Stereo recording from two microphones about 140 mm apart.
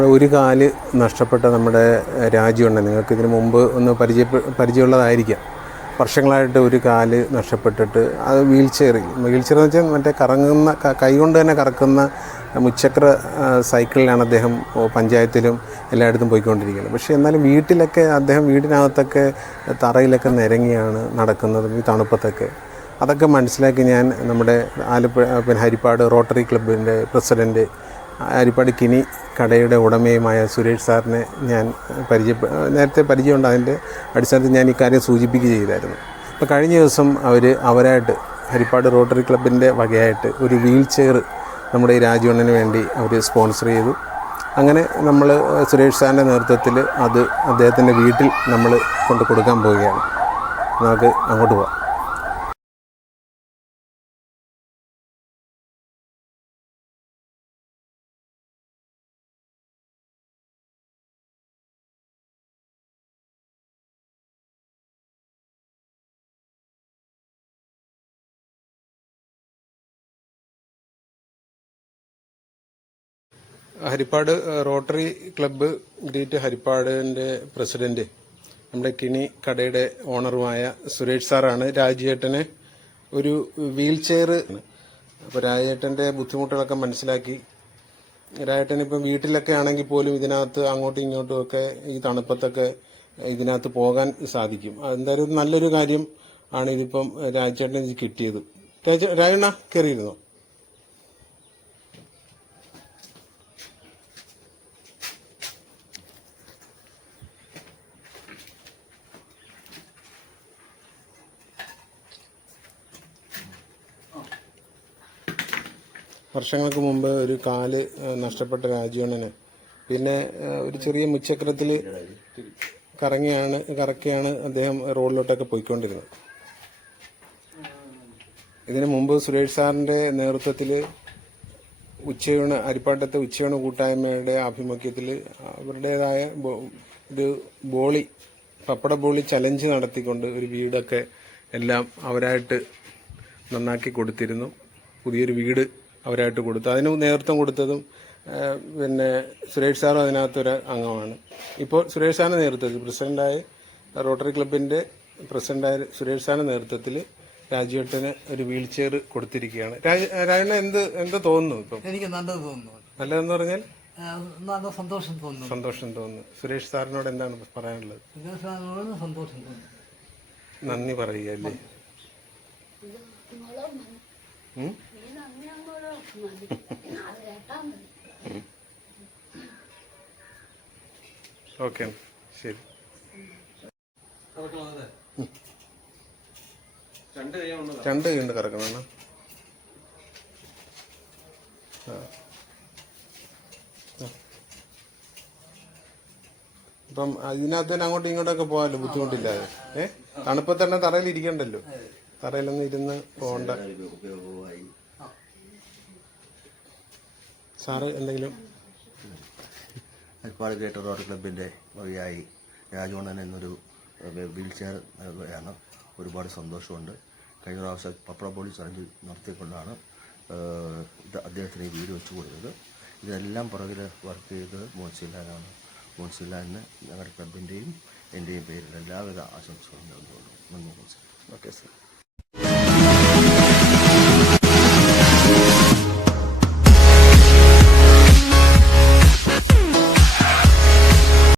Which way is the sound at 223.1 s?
25° right (ahead or behind).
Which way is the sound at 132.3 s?
50° right (ahead or behind).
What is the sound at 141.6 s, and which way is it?
A man's voice, 35° right (ahead or behind).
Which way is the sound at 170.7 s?
60° right (ahead or behind).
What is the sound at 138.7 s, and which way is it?
A man's voice, 65° right (ahead or behind).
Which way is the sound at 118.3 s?
40° right (ahead or behind).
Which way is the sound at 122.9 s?
45° right (ahead or behind).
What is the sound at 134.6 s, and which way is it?
Speech, 45° right (ahead or behind).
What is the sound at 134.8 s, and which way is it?
Speech, 85° right.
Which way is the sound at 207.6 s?
35° right (ahead or behind).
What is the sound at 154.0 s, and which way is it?
A man's voice, 35° right (ahead or behind).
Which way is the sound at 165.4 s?
50° right (ahead or behind).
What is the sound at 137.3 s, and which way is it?
Speech, 50° right (ahead or behind).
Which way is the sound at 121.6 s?
60° right (ahead or behind).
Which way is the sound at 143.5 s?
20° right (ahead or behind).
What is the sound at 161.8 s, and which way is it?
A man's voice, centre (ahead or behind).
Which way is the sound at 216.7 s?
35° right (ahead or behind).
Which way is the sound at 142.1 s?
20° right (ahead or behind).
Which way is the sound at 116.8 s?
45° right (ahead or behind).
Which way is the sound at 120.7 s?
65° right (ahead or behind).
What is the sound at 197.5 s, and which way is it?
A man's voice, 35° right (ahead or behind).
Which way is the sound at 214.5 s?
25° right (ahead or behind).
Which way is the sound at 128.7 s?
35° right (ahead or behind).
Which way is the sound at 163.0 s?
45° right (ahead or behind).